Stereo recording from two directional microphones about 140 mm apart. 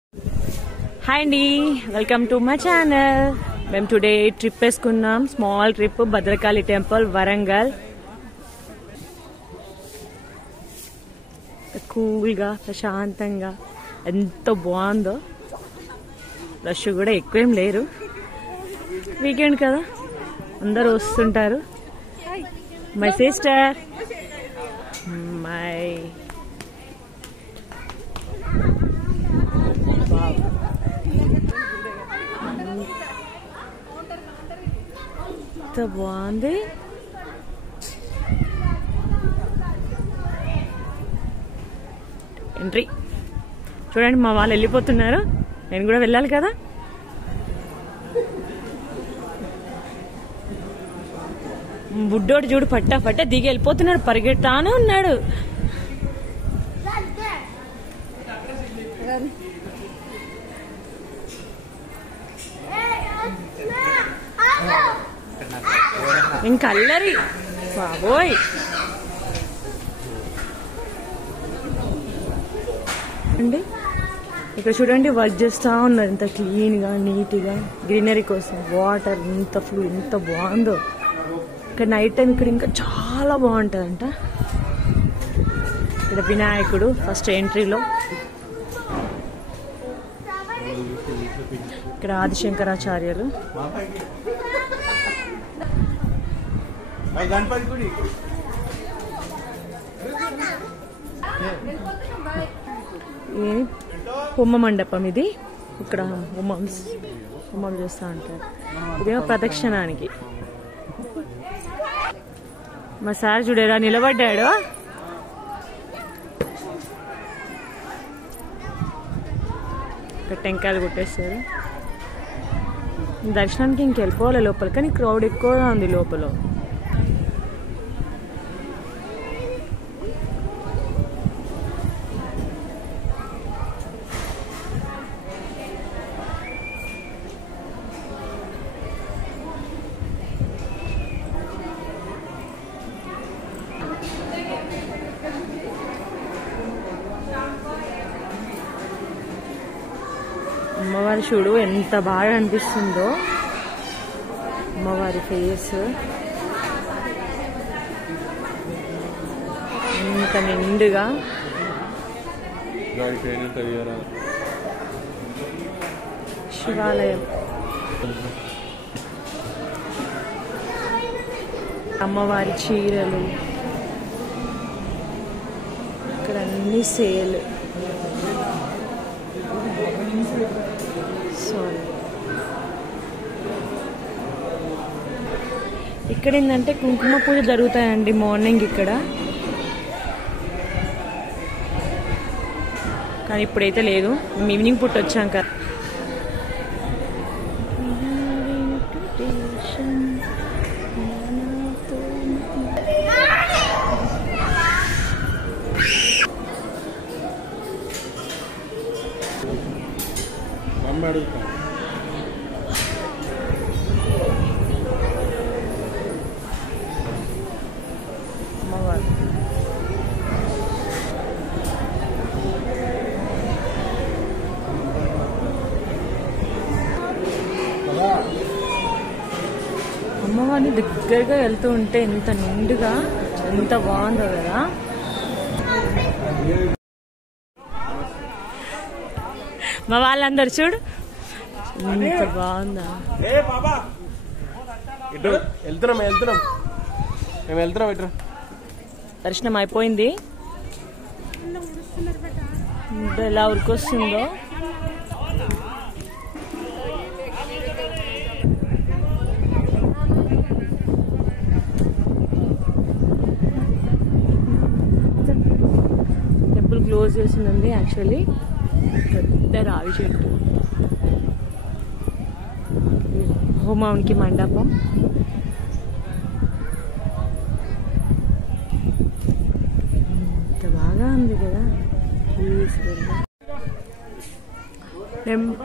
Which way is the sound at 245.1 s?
Centre (ahead or behind).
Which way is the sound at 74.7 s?
10° left (ahead or behind).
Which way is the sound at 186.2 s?
Centre (ahead or behind).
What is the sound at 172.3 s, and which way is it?
A woman's voice, centre (ahead or behind).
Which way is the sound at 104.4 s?
5° left (ahead or behind).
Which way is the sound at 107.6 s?
5° left (ahead or behind).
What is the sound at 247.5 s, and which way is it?
Speech, 5° left (ahead or behind).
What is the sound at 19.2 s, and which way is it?
Speech, centre (ahead or behind).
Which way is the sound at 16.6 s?
Centre (ahead or behind).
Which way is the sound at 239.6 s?
5° left (ahead or behind).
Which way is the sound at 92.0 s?
5° left (ahead or behind).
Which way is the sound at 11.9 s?
5° left (ahead or behind).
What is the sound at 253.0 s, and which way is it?
Speech, 10° left (ahead or behind).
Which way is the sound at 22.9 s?
10° right (ahead or behind).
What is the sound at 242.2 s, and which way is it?
A man's voice, 15° left (ahead or behind).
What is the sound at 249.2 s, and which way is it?
Speech, 15° left (ahead or behind).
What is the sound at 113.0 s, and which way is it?
Speech, 10° left (ahead or behind).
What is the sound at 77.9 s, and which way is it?
Speech, 15° left (ahead or behind).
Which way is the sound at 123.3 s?
5° left (ahead or behind).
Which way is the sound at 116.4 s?
90° left.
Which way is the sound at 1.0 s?
Centre (ahead or behind).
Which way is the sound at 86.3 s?
Centre (ahead or behind).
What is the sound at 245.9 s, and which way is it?
A man's voice, 25° left (ahead or behind).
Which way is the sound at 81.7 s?
15° left (ahead or behind).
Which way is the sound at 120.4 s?
Centre (ahead or behind).